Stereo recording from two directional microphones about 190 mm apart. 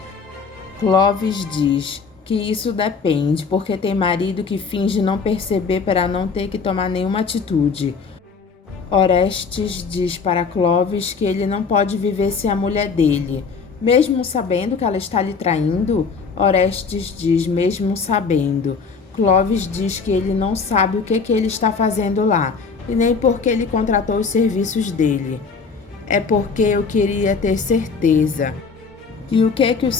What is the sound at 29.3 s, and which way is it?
Speech, 25° left (ahead or behind).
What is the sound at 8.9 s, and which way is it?
Speech, 25° left (ahead or behind).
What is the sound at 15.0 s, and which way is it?
A woman's voice, 30° left (ahead or behind).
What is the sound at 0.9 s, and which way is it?
Speech, 20° left (ahead or behind).